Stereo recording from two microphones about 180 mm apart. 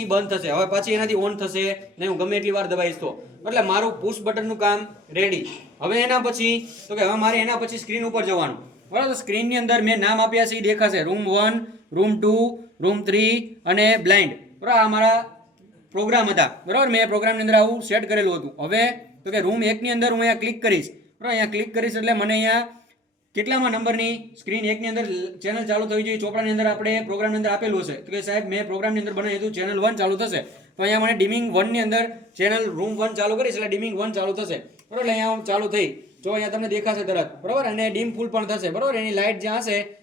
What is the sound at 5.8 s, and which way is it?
Speech, 65° right (ahead or behind).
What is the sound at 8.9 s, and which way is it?
A man's voice, 60° right (ahead or behind).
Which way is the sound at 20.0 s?
90° right.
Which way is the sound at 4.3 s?
15° right (ahead or behind).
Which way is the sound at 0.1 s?
55° right (ahead or behind).